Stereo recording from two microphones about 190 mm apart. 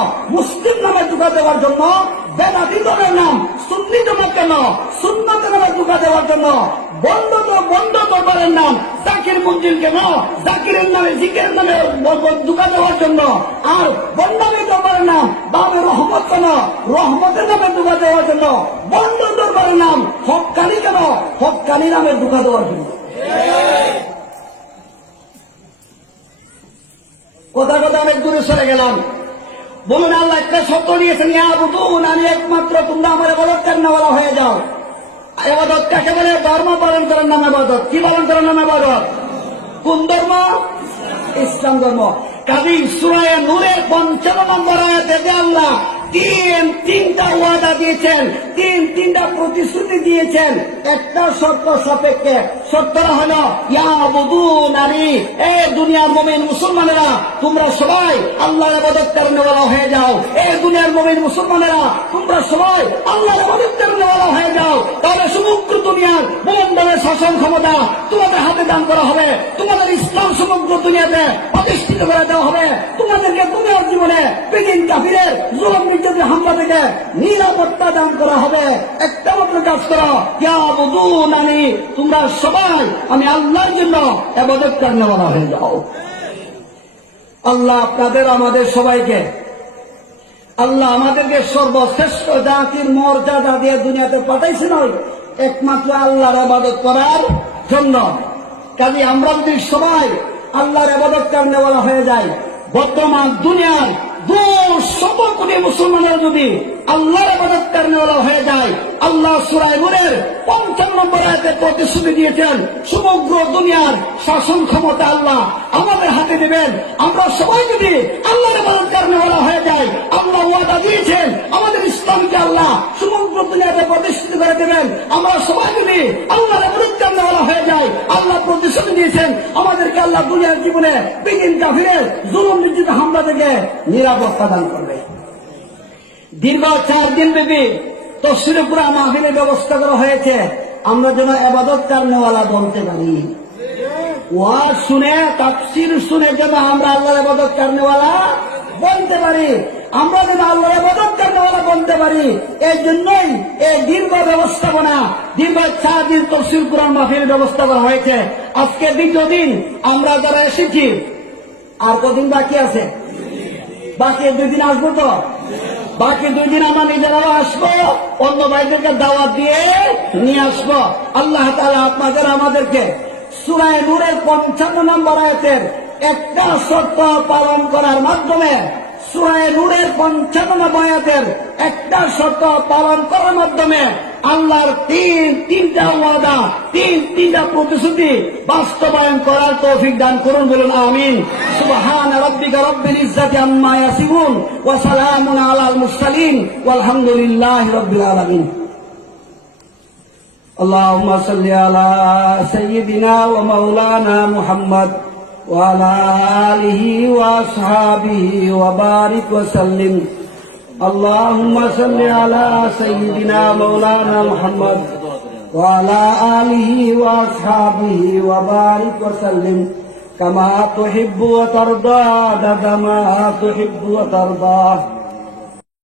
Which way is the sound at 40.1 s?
30° left (ahead or behind).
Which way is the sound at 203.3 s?
35° left (ahead or behind).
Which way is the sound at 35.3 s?
30° left (ahead or behind).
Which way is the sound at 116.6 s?
30° left (ahead or behind).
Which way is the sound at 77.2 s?
35° left (ahead or behind).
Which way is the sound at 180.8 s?
30° left (ahead or behind).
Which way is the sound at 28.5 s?
35° left (ahead or behind).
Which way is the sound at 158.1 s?
30° left (ahead or behind).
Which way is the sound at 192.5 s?
30° left (ahead or behind).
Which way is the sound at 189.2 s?
30° left (ahead or behind).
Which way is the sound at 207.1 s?
30° left (ahead or behind).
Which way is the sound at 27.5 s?
30° left (ahead or behind).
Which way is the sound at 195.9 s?
30° left (ahead or behind).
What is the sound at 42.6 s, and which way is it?
A man's voice, 35° left (ahead or behind).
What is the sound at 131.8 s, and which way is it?
Speech, 30° left (ahead or behind).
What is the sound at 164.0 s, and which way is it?
Speech, 30° left (ahead or behind).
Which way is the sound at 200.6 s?
35° left (ahead or behind).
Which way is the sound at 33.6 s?
30° left (ahead or behind).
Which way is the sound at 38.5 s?
30° left (ahead or behind).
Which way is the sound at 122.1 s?
30° left (ahead or behind).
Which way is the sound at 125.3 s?
30° left (ahead or behind).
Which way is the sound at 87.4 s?
30° left (ahead or behind).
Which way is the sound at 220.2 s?
30° left (ahead or behind).